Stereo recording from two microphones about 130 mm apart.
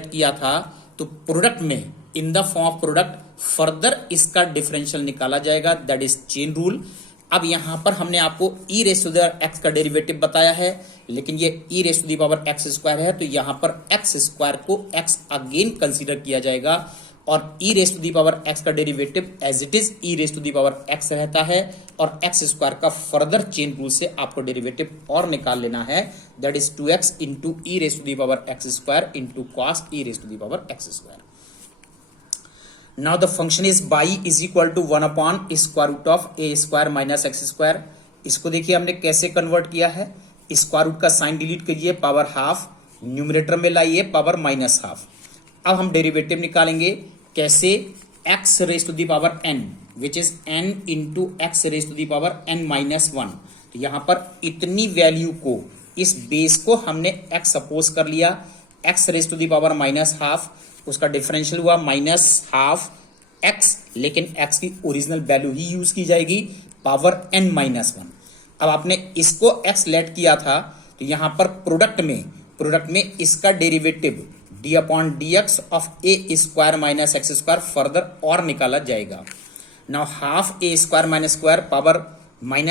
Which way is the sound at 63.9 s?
40° left (ahead or behind).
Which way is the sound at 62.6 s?
35° left (ahead or behind).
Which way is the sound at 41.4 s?
30° left (ahead or behind).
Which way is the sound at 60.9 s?
30° left (ahead or behind).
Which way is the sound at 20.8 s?
45° left (ahead or behind).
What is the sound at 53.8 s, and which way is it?
Speech, 40° left (ahead or behind).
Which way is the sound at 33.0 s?
35° left (ahead or behind).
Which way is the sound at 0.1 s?
45° left (ahead or behind).